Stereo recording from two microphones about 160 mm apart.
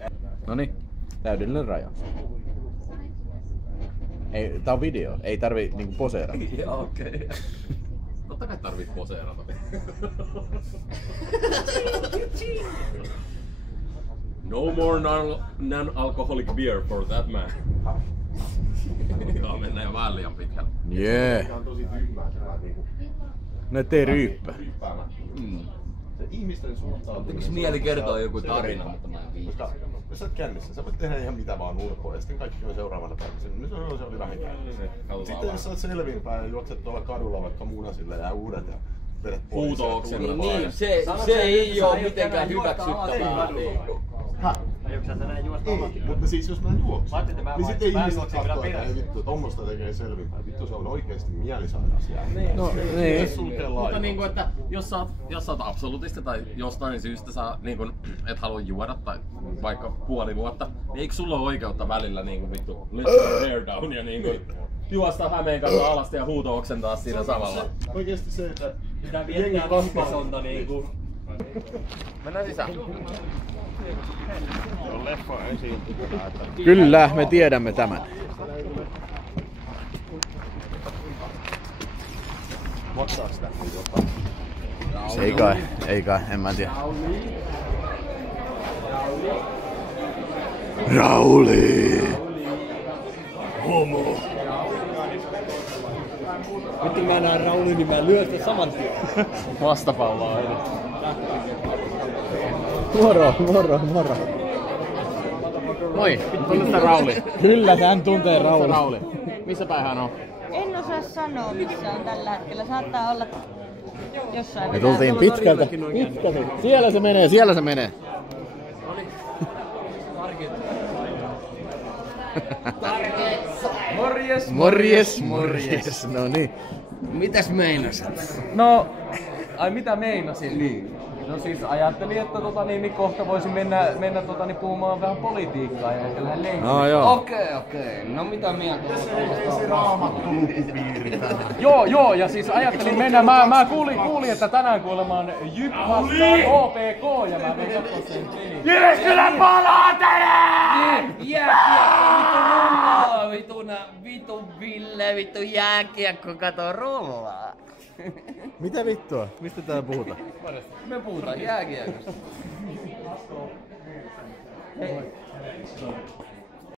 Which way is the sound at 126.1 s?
15° right (ahead or behind).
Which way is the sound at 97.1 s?
60° left (ahead or behind).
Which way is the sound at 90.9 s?
10° left (ahead or behind).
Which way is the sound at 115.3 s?
35° left (ahead or behind).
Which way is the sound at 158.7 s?
25° left (ahead or behind).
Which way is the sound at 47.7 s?
20° left (ahead or behind).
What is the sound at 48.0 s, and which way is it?
Speech, 20° left (ahead or behind).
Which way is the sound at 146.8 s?
15° right (ahead or behind).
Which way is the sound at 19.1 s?
50° right (ahead or behind).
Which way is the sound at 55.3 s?
Centre (ahead or behind).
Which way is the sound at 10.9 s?
55° right (ahead or behind).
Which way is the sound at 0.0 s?
Centre (ahead or behind).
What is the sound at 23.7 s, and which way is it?
Speech, centre (ahead or behind).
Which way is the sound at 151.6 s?
30° left (ahead or behind).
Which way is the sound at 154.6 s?
90° left.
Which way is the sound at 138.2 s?
15° right (ahead or behind).